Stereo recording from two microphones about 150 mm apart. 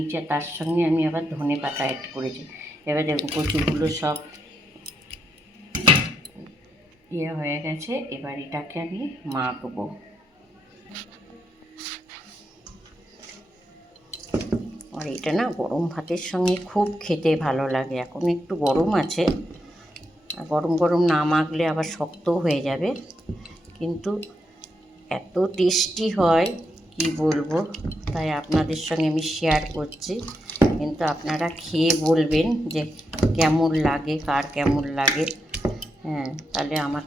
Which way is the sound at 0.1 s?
15° right (ahead or behind).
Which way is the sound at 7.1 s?
15° right (ahead or behind).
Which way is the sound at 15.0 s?
5° left (ahead or behind).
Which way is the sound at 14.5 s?
5° right (ahead or behind).